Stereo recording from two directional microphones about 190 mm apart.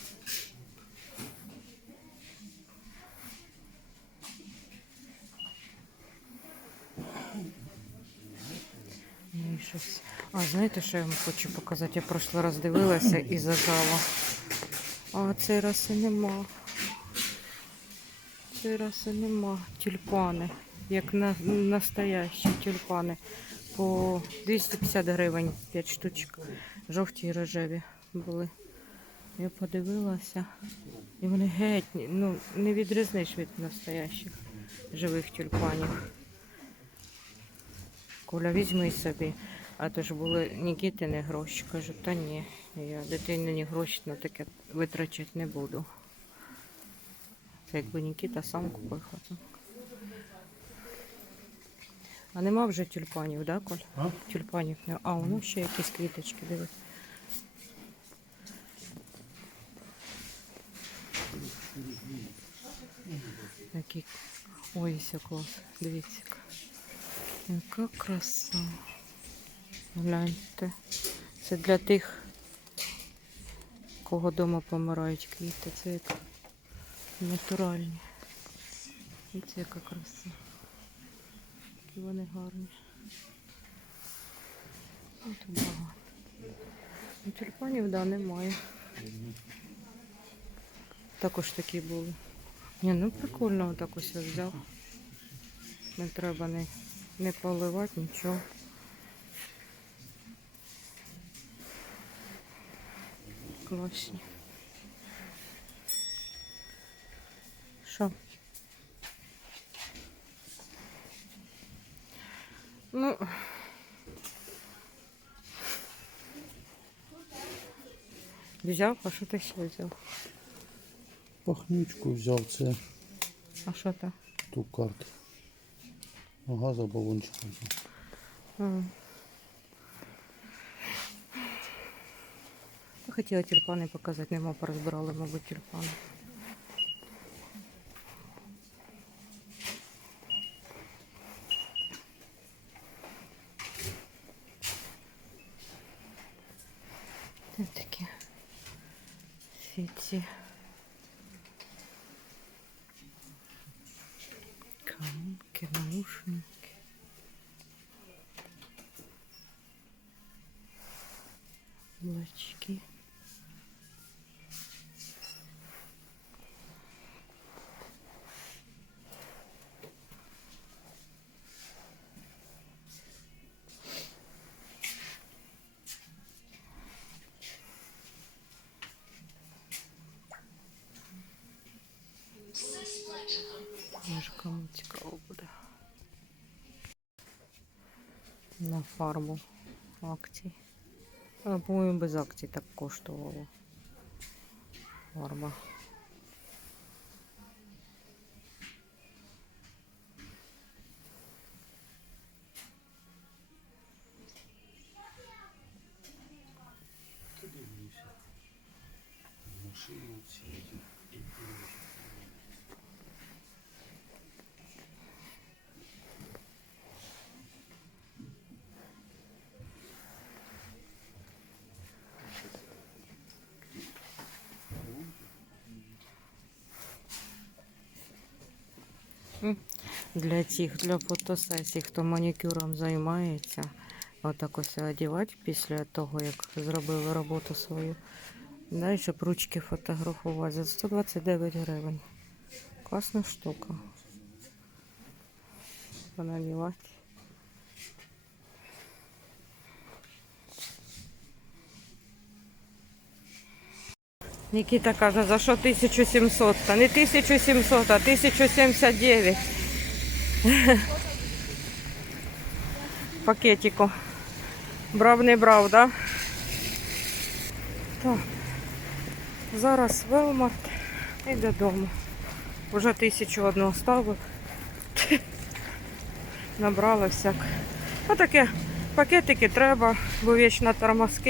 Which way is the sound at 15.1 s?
5° right (ahead or behind).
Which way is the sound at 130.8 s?
10° left (ahead or behind).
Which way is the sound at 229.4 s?
10° right (ahead or behind).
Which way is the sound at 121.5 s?
30° left (ahead or behind).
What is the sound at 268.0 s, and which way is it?
Speech, 5° right (ahead or behind).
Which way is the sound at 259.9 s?
65° right (ahead or behind).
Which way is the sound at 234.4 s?
Centre (ahead or behind).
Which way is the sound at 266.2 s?
55° right (ahead or behind).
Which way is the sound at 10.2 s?
10° right (ahead or behind).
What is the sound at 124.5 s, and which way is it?
Speech, 25° left (ahead or behind).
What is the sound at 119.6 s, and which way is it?
Speech, 5° left (ahead or behind).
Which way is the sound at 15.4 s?
15° right (ahead or behind).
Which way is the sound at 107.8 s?
Centre (ahead or behind).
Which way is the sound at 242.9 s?
15° right (ahead or behind).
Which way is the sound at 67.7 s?
Centre (ahead or behind).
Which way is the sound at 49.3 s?
15° left (ahead or behind).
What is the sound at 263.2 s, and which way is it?
Speech, 15° right (ahead or behind).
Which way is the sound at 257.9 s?
5° right (ahead or behind).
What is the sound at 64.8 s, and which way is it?
Speech, 5° right (ahead or behind).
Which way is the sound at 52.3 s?
20° right (ahead or behind).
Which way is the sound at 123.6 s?
Centre (ahead or behind).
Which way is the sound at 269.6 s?
Centre (ahead or behind).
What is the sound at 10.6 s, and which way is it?
Speech, 10° right (ahead or behind).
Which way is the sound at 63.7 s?
10° right (ahead or behind).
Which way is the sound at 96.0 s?
5° left (ahead or behind).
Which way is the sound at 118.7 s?
10° right (ahead or behind).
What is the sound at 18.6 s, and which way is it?
Speech, 5° right (ahead or behind).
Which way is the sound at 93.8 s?
Centre (ahead or behind).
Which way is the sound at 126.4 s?
30° left (ahead or behind).